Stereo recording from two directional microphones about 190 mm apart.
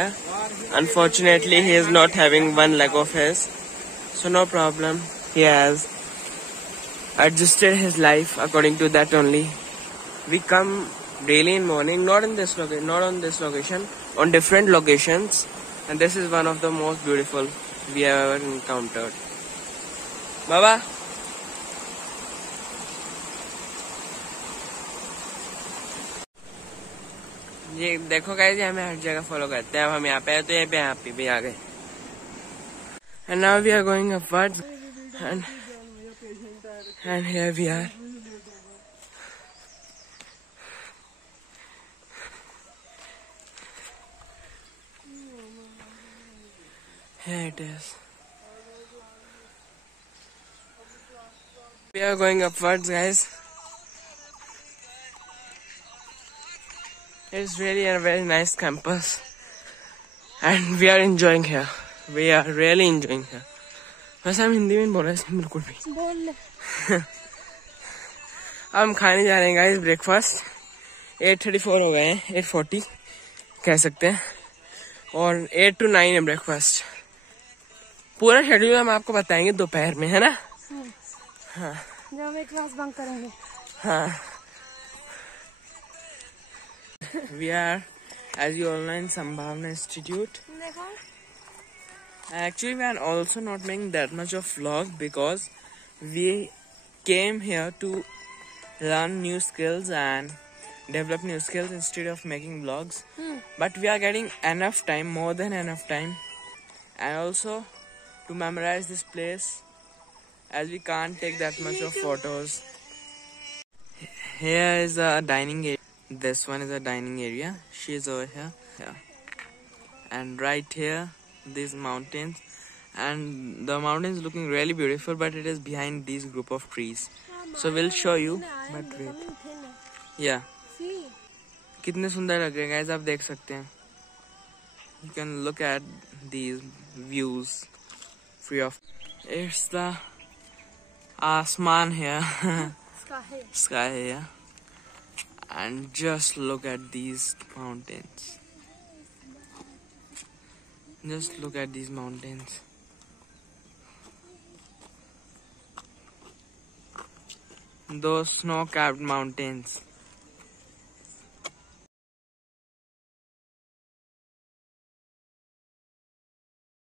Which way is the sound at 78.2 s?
10° left (ahead or behind).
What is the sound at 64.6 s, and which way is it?
Speech, 20° right (ahead or behind).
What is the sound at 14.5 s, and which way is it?
Speech, 15° right (ahead or behind).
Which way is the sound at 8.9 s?
20° right (ahead or behind).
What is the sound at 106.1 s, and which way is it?
Chicken, 15° left (ahead or behind).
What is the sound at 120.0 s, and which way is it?
Speech, centre (ahead or behind).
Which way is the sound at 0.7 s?
5° left (ahead or behind).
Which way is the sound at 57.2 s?
Centre (ahead or behind).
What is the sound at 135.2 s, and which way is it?
Speech, 10° left (ahead or behind).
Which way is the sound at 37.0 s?
10° left (ahead or behind).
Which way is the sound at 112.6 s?
20° left (ahead or behind).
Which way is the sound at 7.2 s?
10° right (ahead or behind).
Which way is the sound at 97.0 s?
Centre (ahead or behind).